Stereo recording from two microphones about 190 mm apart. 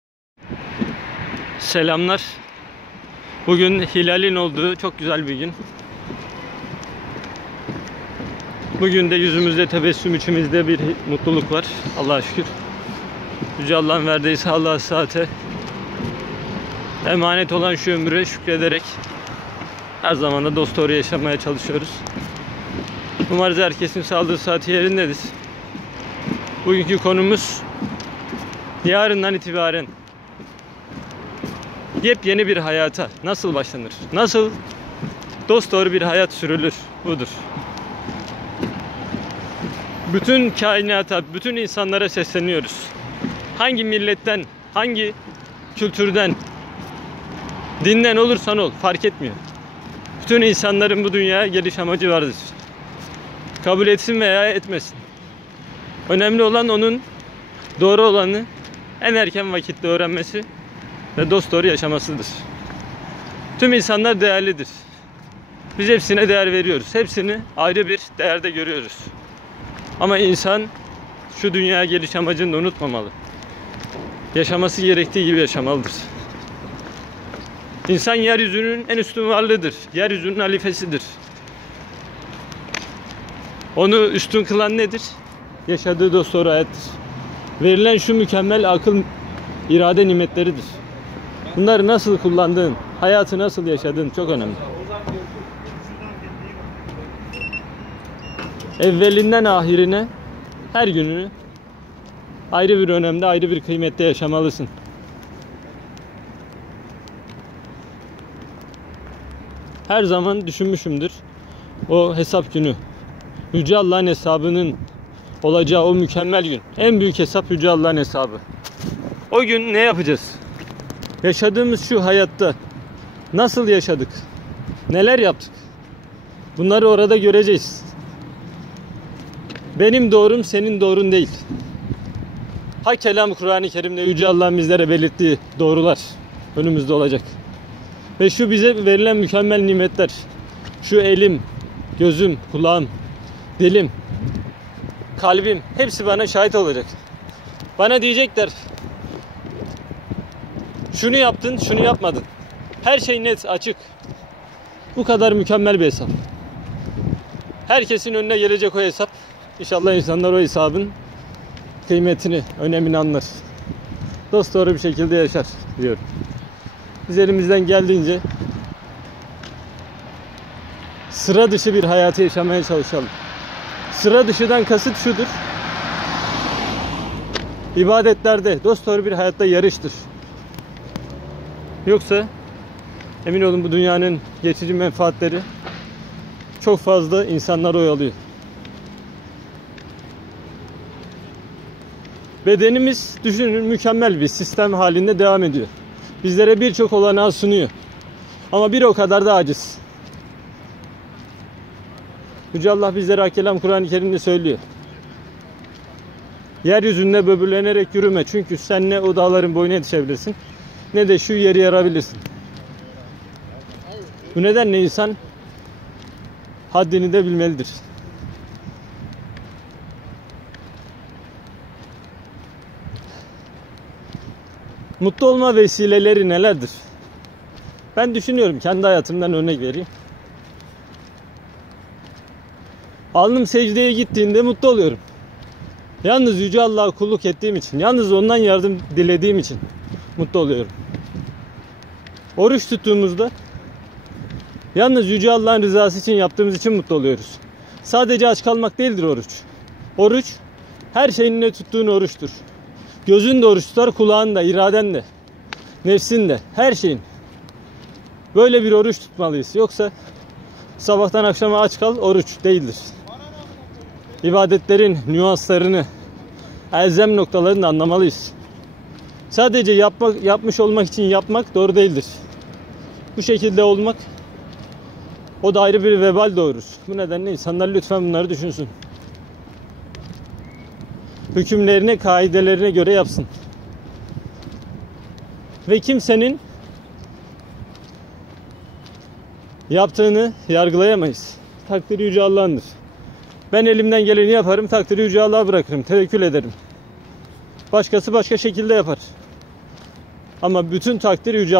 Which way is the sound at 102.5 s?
25° left (ahead or behind).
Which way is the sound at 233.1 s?
15° right (ahead or behind).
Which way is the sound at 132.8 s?
20° right (ahead or behind).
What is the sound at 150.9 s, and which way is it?
Speech, 20° right (ahead or behind).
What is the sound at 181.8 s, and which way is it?
Speech, 10° right (ahead or behind).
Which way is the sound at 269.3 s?
20° right (ahead or behind).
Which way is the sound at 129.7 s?
20° right (ahead or behind).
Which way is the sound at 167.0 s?
15° right (ahead or behind).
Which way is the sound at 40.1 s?
5° right (ahead or behind).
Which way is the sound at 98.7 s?
25° left (ahead or behind).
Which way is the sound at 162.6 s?
20° right (ahead or behind).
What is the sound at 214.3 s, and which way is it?
Speech, 20° right (ahead or behind).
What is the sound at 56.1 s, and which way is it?
Speech, 10° right (ahead or behind).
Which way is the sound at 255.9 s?
15° right (ahead or behind).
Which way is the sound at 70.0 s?
15° right (ahead or behind).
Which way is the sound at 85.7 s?
20° left (ahead or behind).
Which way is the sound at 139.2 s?
25° right (ahead or behind).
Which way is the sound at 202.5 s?
15° right (ahead or behind).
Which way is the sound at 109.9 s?
30° left (ahead or behind).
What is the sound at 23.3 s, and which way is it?
Speech, 10° right (ahead or behind).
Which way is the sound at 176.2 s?
30° right (ahead or behind).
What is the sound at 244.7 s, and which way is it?
A man's voice, 15° right (ahead or behind).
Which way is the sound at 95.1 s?
30° left (ahead or behind).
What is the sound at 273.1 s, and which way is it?
A man's voice, 20° right (ahead or behind).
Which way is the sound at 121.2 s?
15° right (ahead or behind).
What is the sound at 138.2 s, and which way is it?
A man's voice, 25° right (ahead or behind).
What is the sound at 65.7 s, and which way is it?
Speech, 10° right (ahead or behind).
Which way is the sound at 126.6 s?
25° right (ahead or behind).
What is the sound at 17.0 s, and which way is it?
Speech, 10° right (ahead or behind).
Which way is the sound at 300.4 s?
20° right (ahead or behind).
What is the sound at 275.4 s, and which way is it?
A man's voice, 20° right (ahead or behind).